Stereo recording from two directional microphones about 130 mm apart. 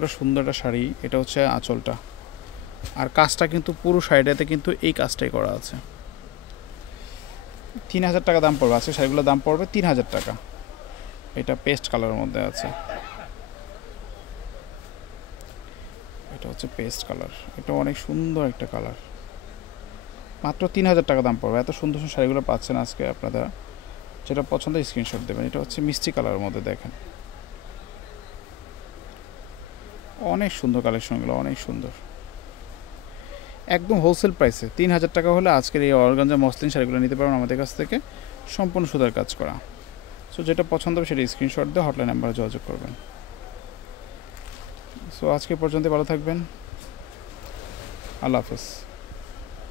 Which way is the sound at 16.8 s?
35° left (ahead or behind).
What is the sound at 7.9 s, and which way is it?
Speech, 40° left (ahead or behind).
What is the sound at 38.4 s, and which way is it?
Speech, 70° left (ahead or behind).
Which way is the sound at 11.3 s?
40° left (ahead or behind).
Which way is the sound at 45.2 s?
40° left (ahead or behind).